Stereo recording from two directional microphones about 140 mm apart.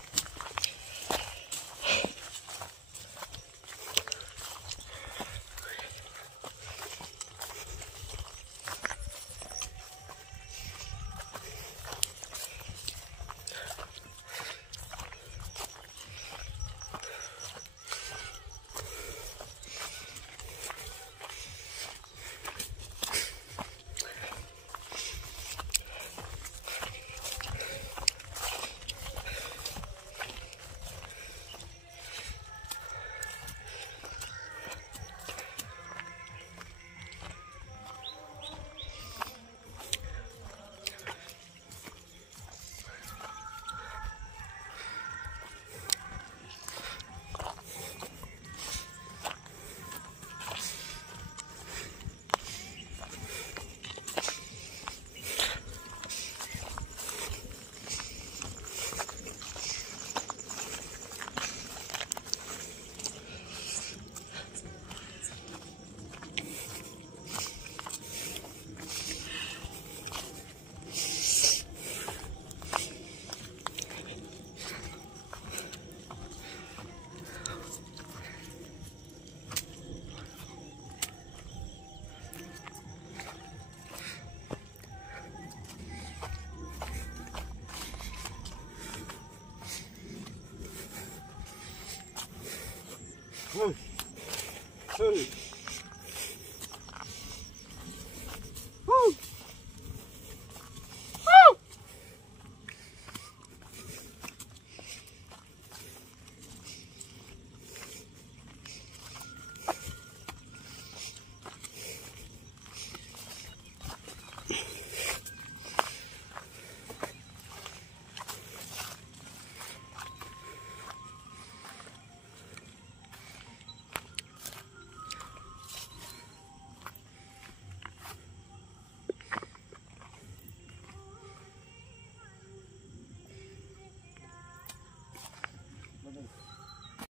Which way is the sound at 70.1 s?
70° left (ahead or behind).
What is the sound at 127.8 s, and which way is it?
Wild animals, 5° right (ahead or behind).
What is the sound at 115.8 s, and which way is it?
Walk, 15° right (ahead or behind).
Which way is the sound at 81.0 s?
35° left (ahead or behind).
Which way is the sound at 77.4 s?
35° left (ahead or behind).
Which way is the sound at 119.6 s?
5° right (ahead or behind).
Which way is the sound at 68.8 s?
90° left.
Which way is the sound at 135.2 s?
10° right (ahead or behind).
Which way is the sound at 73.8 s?
50° left (ahead or behind).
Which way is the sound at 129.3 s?
10° right (ahead or behind).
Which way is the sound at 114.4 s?
55° left (ahead or behind).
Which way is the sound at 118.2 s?
Centre (ahead or behind).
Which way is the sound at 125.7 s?
Centre (ahead or behind).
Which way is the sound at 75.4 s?
65° left (ahead or behind).